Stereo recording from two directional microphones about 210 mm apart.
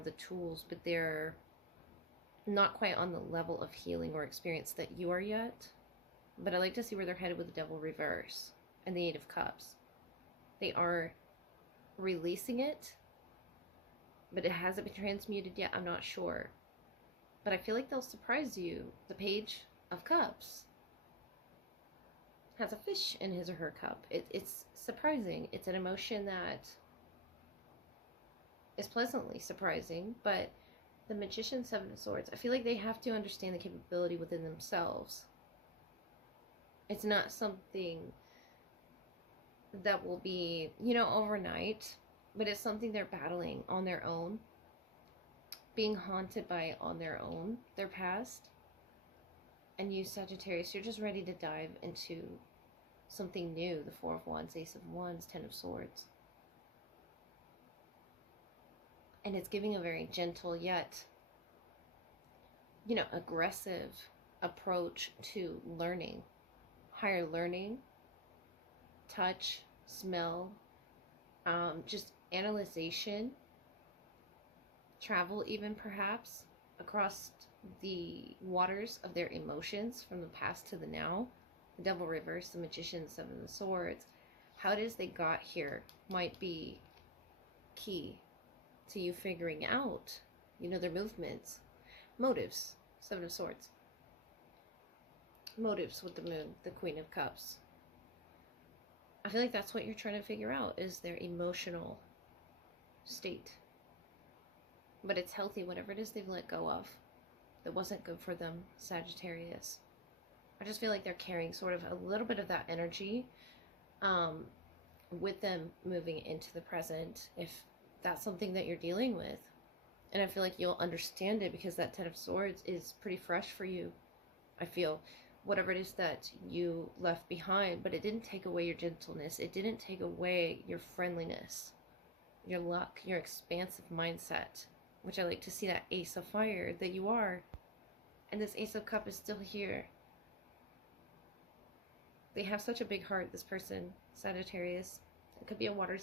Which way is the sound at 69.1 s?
50° right (ahead or behind).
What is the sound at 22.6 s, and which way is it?
Speech, 50° right (ahead or behind).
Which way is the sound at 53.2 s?
50° right (ahead or behind).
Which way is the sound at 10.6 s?
50° right (ahead or behind).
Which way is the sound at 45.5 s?
50° right (ahead or behind).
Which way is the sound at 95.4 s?
50° right (ahead or behind).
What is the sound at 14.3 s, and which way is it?
Speech, 50° right (ahead or behind).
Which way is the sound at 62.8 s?
50° right (ahead or behind).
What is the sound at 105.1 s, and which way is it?
Speech, 50° right (ahead or behind).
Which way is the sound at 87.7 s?
50° right (ahead or behind).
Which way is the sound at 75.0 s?
50° right (ahead or behind).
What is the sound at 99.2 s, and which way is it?
Speech, 50° right (ahead or behind).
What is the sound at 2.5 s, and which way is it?
Speech, 50° right (ahead or behind).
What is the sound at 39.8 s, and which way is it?
Speech, 50° right (ahead or behind).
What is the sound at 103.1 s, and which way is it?
Speech, 50° right (ahead or behind).